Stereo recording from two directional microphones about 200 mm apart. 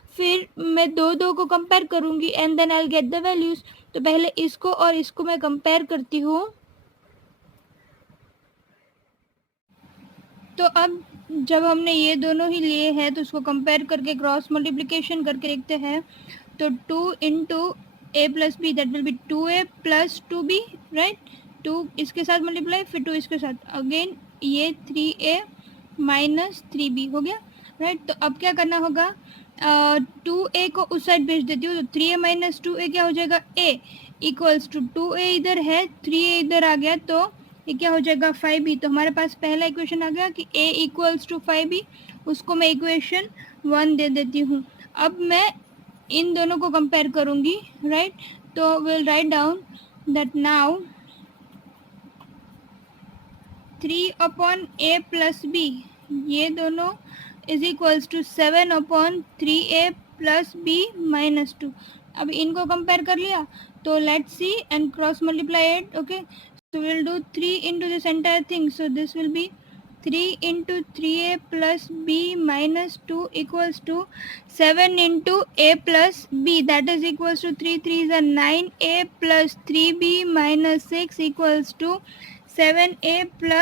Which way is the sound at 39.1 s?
35° right (ahead or behind).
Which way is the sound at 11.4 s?
30° right (ahead or behind).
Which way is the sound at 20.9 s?
30° right (ahead or behind).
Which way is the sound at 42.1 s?
40° right (ahead or behind).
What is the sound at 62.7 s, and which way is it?
Speech, 30° right (ahead or behind).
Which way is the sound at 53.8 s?
35° right (ahead or behind).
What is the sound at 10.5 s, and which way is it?
Speech, 40° right (ahead or behind).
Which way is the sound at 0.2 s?
30° right (ahead or behind).